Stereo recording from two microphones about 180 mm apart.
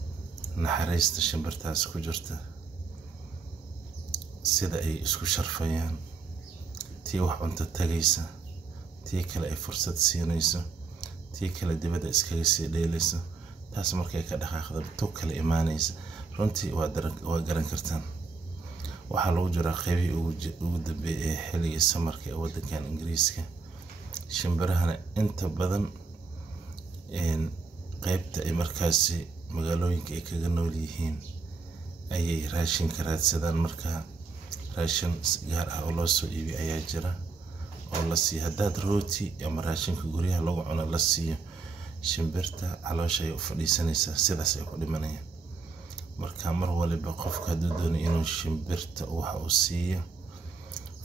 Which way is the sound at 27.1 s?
Centre (ahead or behind).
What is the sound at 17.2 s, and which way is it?
Speech, centre (ahead or behind).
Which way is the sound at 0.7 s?
Centre (ahead or behind).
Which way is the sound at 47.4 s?
Centre (ahead or behind).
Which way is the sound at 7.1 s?
Centre (ahead or behind).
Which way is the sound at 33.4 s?
20° right (ahead or behind).